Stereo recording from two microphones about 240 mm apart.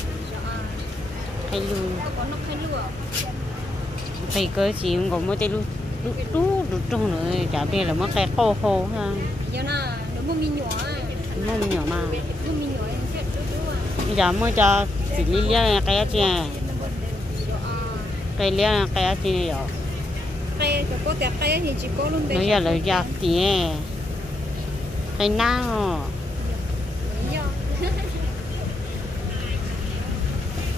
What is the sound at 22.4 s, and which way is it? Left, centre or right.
Speech, centre.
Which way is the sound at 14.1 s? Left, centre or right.
Centre.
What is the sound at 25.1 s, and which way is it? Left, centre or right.
Speech, centre.